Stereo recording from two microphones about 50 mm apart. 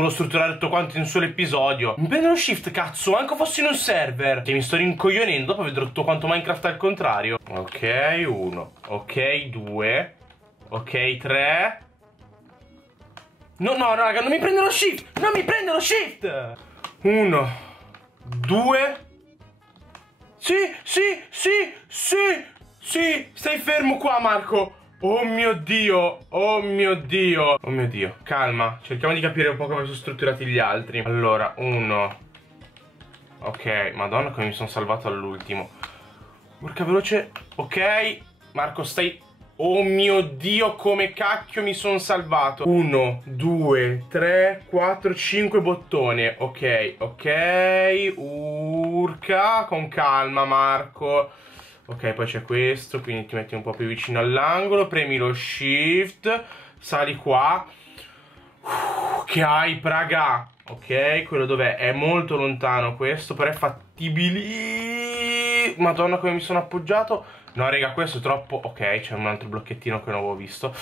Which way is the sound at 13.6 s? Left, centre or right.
Centre.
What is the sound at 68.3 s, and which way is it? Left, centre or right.
Speech, centre.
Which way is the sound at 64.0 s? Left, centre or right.
Right.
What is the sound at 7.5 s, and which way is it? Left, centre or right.
Speech, left.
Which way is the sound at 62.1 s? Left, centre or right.
Centre.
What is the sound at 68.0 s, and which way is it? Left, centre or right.
Speech, centre.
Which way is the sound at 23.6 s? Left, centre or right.
Centre.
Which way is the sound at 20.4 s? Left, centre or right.
Right.